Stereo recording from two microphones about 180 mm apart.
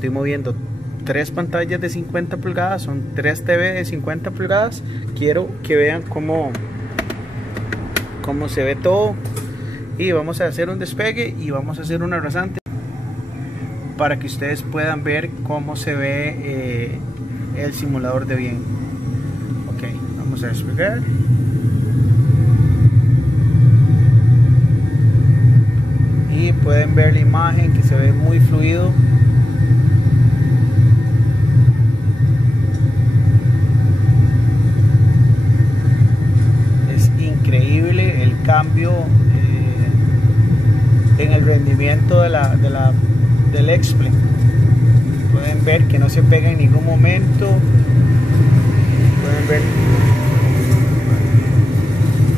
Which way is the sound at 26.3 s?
25° left (ahead or behind).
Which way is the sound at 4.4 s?
25° right (ahead or behind).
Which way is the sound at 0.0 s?
Centre (ahead or behind).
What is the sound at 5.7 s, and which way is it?
Speech, 5° right (ahead or behind).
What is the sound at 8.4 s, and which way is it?
Speech, centre (ahead or behind).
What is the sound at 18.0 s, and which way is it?
Speech, 5° right (ahead or behind).